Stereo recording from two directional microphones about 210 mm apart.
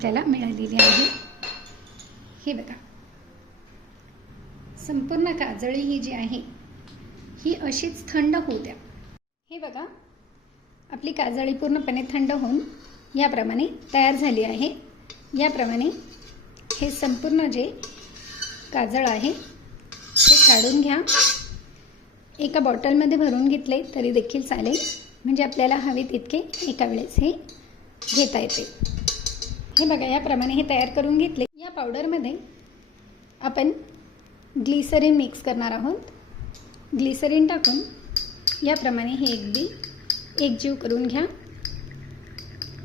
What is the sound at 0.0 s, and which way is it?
A woman's voice, 50° right (ahead or behind).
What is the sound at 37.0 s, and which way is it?
A woman's voice, 20° left (ahead or behind).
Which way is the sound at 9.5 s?
20° left (ahead or behind).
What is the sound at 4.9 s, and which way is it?
A woman's voice, 40° right (ahead or behind).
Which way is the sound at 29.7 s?
25° left (ahead or behind).